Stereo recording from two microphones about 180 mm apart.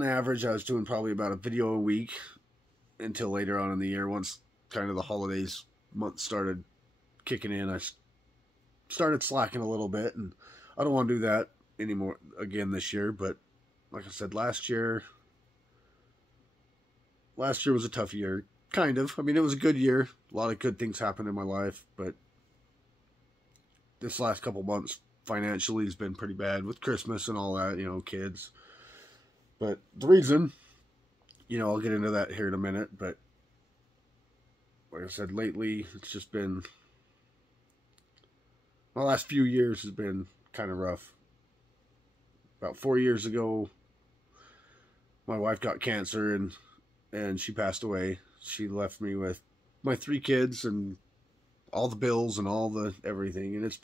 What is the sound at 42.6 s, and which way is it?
Speech, 10° right (ahead or behind).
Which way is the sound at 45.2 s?
5° right (ahead or behind).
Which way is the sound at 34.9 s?
10° right (ahead or behind).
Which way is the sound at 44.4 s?
10° right (ahead or behind).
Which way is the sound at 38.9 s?
10° right (ahead or behind).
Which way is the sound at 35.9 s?
10° right (ahead or behind).